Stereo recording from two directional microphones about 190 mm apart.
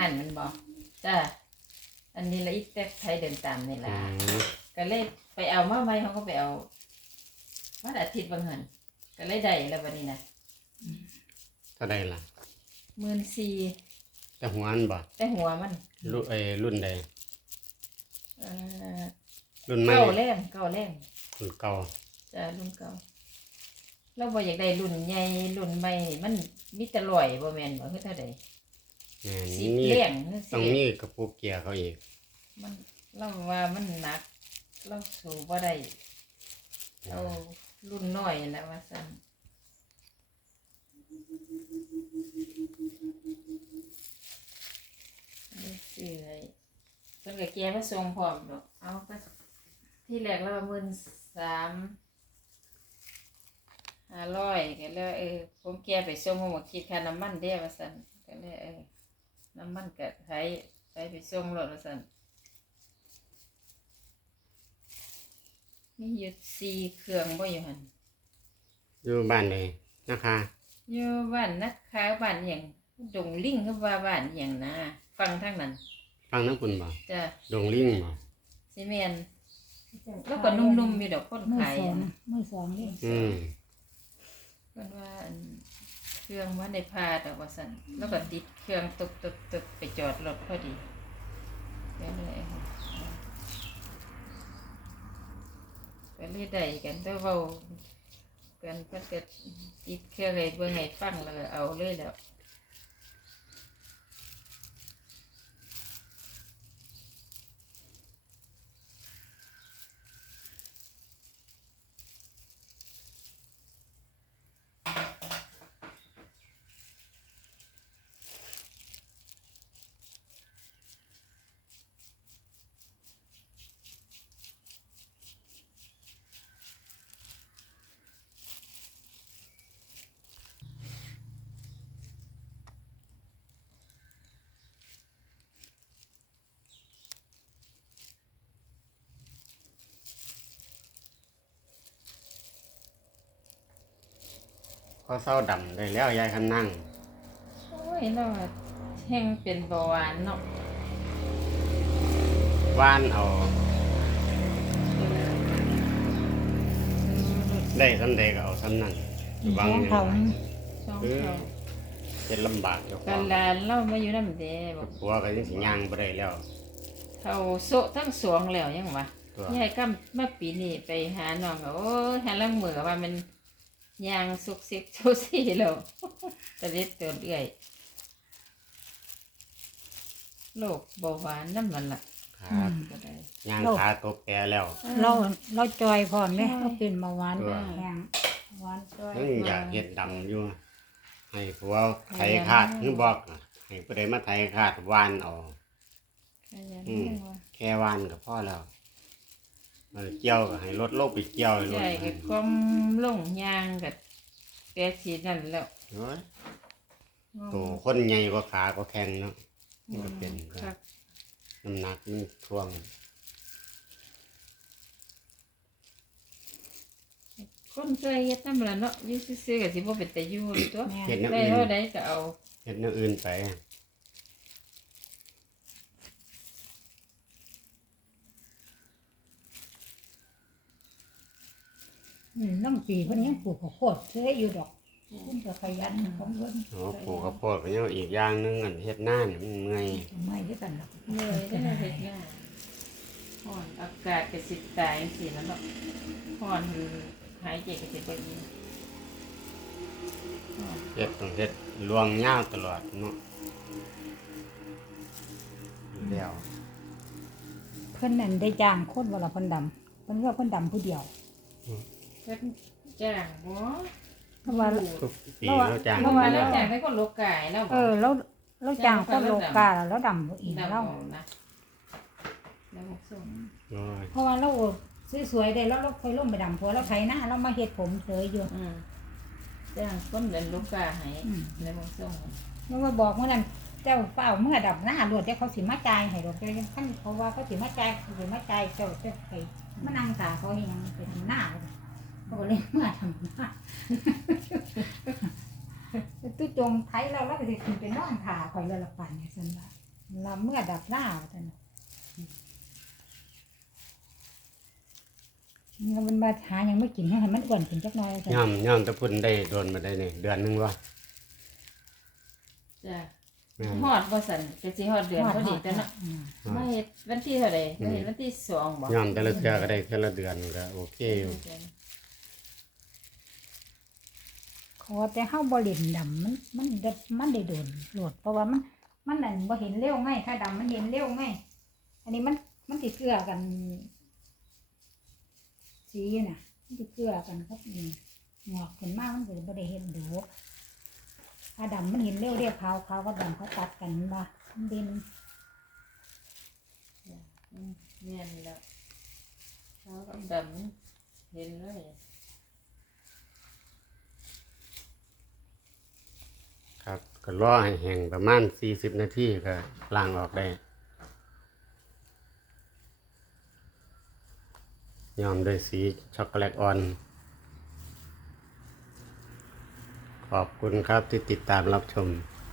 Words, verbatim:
อันมันบอกจ้าอันนี้ละอีแท็กไทยเดินตามนี่ละก็เลยไปเอามาไว้เขาก็ไปเอาวันอาทิตย์บางหันก็เลยได้แล้ววันนี้นะก็ได้ละหมื่นสี่แต่หัวมันบ่แต่หัวมันรุ่นไอ้รุ่นใดรุ่นใหม่เก่าแรงเก่าแรงรุ่นเก่าจ้ารุ่นเก่าเราบ่อยากได้รุ่นใหญ่รุ่นใหม่มันมีแต่ลอยบ่แม่นบ่คือเท่าใดสีแรงต้องมีกระปุกเกียร์เขาอีกมันเราว่ามันหนักเราสูบบ่ได้เอารุ่นน้อยแล้วว่าซั่นนี่สิไอ้เพิ่นก็แกมาส่งพร้อมดอกเอาก็ที่แรกเรา หมื่นสามพันห้าร้อยก็แล้วเออผมแกไปส่งผมคิดค่าน้ำมันเด้ว่าซั่นก็เลยเออน้ำมันก็ใช้ใช้ไปส่งรถว่าซั่นมีอยู่สี่เครื่องบ่อยู่หั่นอยู่บ้านเลยนะคะอยู่บ้านนะคะบ้านหยังดงลิงก็ว่าบ้านหยังนะฟังทางนั้นฟังทั้งคุณบ่จ้ะดงลิงบ่สิแม่นแล้วก็นุ่มๆมีดอกคนขายมื้อสองนี่อืมเพิ่นว่าเครื่องว่าได้พาดอกว่าซั่นแล้วก็ติดเครื่องตึกๆๆไปจอดรถพอดีก็เลยก็เลยได้กันแต่เว้ากันเพิ่นก็ติดเครื่องให้เบิ่งให้ฟังแล้วเอาเลยแล้วเขาเศร้าดำได้แล้วยายคันนั่งโอ้ยเราแห้งเป็นเบาหวานเนาะหวานเอาได้สันใดก็เอาสันนั่นบางอย่างเออจะลำบากเจ้าของกันลานเราไม่อยู่น้ำเดบอกผัวก็ยังสิย่างไปได้แล้วเท่าโซ่ทั้งสวงแล้วยังวะยายก็มาปีนี้ไปหาน้องโอ้หาลังมือว่ามันยางสุกซิกโซซี่แล้วตะเล็ดตัวเอื่อยโรคเบาหวานน้ำมันล่ะครับยางขาตกแก่แล้วเราเราจอยพร้อมไหมเขาเป็นเบาหวานแห้งหวานจอยอยากเห็ดดำอยู่ให้ผัวไถคาดนึกบอกให้ผู้ใดมาไถคาดหวานเอา อืมแค่วานกับพ่อแล้วมันเกี่ยวก็ให้รถลงไปเกี่ยวรถใช่ก็ก้มลงยางกับแต่สีนั่นแล้วโอ้ยตัวคนใหญ่ก็ขาก็แข็งเนาะมันก็เป็นน้ำหนักมันท่วงคนเคยเฮ็ดนั่นแหละเนาะอยู่ซื่อๆก็สิบ่เป็นแต่อยู่ตัวได้เท่าใดก็เอาเฮ็ดแนวอื่นไปอืมน้ำปีเพิ่นยังปลูกข้าวโพดเฉยอยู่ดอกเพิ่นก็ขยันของเพิ่นอ๋อปลูกข้าวโพดก็ยังอีกอย่างนึงอันเฮ็ดหน้านี่มันเมื่อยเมื่อยคือกันดอกเมื่อยได้เฮ็ดยากร้อนอากาศก็สิตายจังซี่นั่นเนาะร้อนหายใจก็สิบ่ดีเฮ็ดต้องเฮ็ดลวงยาวตลอดเนาะแล้วเพิ่นนั่นได้จ้างคนบ่ล่ะเพิ่นดำเพิ่นว่าเพิ่นดำผู้เดียวเพิ่นจ้างบ่เพราะว่าเราเราจ้างเพราะว่าเราจ้างให้คนโลกายแล้วเออเราเราจ้างคนโลกาแล้วดำอีกแล้วนะแล้วส่งเพราะว่าเราสวยๆได้แล้วเราเคยลงไปดำผัวเราไถหน้าเรามาเฮ็ดผมเฉยอยู่จ้างคนเดินโลกาให้แล้วส่งเรามาบอกว่านั่นเจ้าเฝ้าเมื่อดำหน้าลวดเดี๋ยวเขาสิมาจ่ายให้ดอกเจ้าท่านเพราะว่าเขาสิมาจ่ายเขาสิมาจ่ายเจ้าเจ้าไปมานั่งตาเขาเองเป็นหน้าเขาก็เลยมาทำหน้าตู้จงไทยเราแล้วก็จะกินเป็นน้องผ่าคอยละละปันเนี่ยสันละเราเมื่อดับหน้าท่านเราเป็นมาหายังไม่กินให้มันก่อนกินจักน้อยย่อมย่อมตะพุ่นได้โดนมาได้เนี่ยเดือนนึงวะจ้ะฮอดบ่สั่นจะสิฮอดเดือนพอดีแต่เนาะมาเฮ็ดวันที่เท่าใดมาเฮ็ดวันที่สองบ่ย่อมแต่ละเทื่อก็ได้แต่ละเดือนก็โอเคอยู่ขอแต่เฮาบ่เล่นดำมันมันมันได้โดนโหลดเพราะว่ามันมันนั่นบ่เห็นเร็วไงถ้าดำมันเห็นเร็วไงอันนี้มันมันสิเกลือกันสีน่ะมันสิเกลือกันครับงอกขึ้นมามันก็บ่ได้เห็นดูถ้าดำมันเห็นเร็วเรียกขาวขาวก็ดำเขาตัดกันว่ามันเด่นเนี่ยนี่แหละขาวกับดำเห็นเลยครับก็รอให้แห้งประมาณสี่สิบนาทีก็ล้างออกได้ย้อมด้วยสีช็อกโกแลตอ่อนขอบคุณครับที่ติดตามรับชม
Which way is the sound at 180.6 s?
Centre (ahead or behind).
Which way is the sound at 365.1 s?
5° right (ahead or behind).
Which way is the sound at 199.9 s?
15° right (ahead or behind).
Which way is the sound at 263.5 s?
20° left (ahead or behind).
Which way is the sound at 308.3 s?
10° right (ahead or behind).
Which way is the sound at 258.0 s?
35° left (ahead or behind).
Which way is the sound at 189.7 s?
25° right (ahead or behind).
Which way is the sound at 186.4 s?
10° left (ahead or behind).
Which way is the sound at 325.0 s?
15° left (ahead or behind).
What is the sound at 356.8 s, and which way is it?
Speech, 5° right (ahead or behind).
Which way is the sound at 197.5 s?
20° right (ahead or behind).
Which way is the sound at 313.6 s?
20° right (ahead or behind).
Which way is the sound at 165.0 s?
20° right (ahead or behind).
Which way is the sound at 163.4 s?
Centre (ahead or behind).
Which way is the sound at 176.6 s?
Centre (ahead or behind).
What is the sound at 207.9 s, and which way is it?
Speech, 20° right (ahead or behind).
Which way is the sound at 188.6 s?
15° left (ahead or behind).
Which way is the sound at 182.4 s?
15° right (ahead or behind).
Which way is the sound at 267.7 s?
10° left (ahead or behind).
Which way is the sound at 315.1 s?
25° left (ahead or behind).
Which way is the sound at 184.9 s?
10° left (ahead or behind).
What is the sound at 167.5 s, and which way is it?
Speech, 5° left (ahead or behind).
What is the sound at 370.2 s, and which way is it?
Speech, 10° right (ahead or behind).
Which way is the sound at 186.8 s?
25° left (ahead or behind).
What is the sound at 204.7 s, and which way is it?
Speech, 5° right (ahead or behind).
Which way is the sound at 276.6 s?
40° left (ahead or behind).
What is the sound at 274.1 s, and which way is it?
Speech, 30° left (ahead or behind).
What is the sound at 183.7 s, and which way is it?
Speech, 15° right (ahead or behind).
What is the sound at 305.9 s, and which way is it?
Speech, 40° left (ahead or behind).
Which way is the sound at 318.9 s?
5° right (ahead or behind).